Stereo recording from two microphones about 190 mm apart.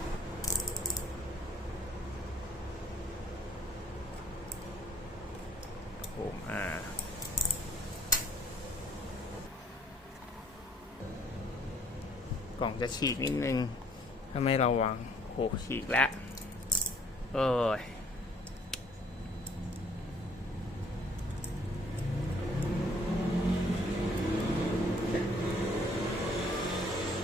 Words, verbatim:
ผมอ่ากล่องจะฉีกนิดนึงถ้าไม่ระวังโหฉีกแล้วเอ้ย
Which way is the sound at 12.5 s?
25° left (ahead or behind).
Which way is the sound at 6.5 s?
10° left (ahead or behind).